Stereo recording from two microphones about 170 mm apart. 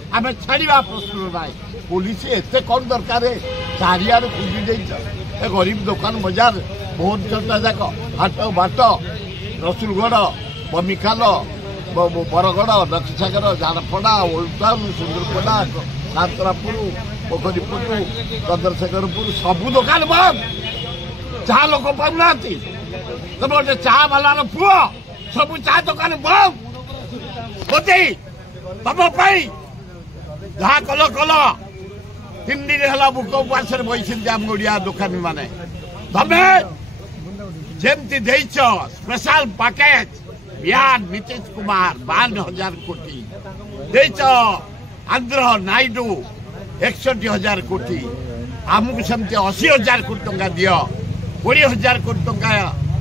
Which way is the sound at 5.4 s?
15° right (ahead or behind).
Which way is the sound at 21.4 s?
20° right (ahead or behind).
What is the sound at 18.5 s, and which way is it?
A man's voice, 20° right (ahead or behind).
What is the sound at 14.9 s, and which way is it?
Speech, centre (ahead or behind).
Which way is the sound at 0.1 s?
15° right (ahead or behind).